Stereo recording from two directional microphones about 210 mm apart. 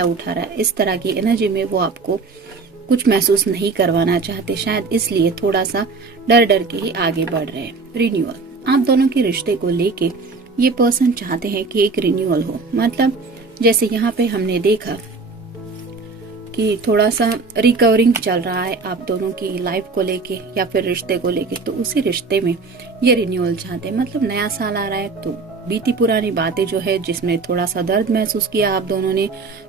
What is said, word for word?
उठा रहा है, इस तरह की एनर्जी में वो आपको कुछ महसूस नहीं करवाना चाहते, शायद इसलिए थोड़ा सा डर डर के ही आगे बढ़ रहे हैं। रिन्यूअल, आप दोनों के रिश्ते को लेके ये पर्सन चाहते हैं कि एक रिन्यूअल हो, मतलब जैसे यहाँ पे हमने देखा कि थोड़ा सा रिकवरिंग चल रहा है आप दोनों की लाइफ को लेके या फिर रिश्ते को लेके, तो उसी रिश्ते में ये रिन्यूअल चाहते हैं। मतलब नया साल आ रहा है तो बीती पुरानी बातें जो है जिसमें थोड़ा सा दर्द महसूस किया आप दोनों ने,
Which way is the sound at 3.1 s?
50° right (ahead or behind).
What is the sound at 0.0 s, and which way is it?
A woman's voice, 50° right (ahead or behind).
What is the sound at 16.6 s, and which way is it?
Speech, 50° right (ahead or behind).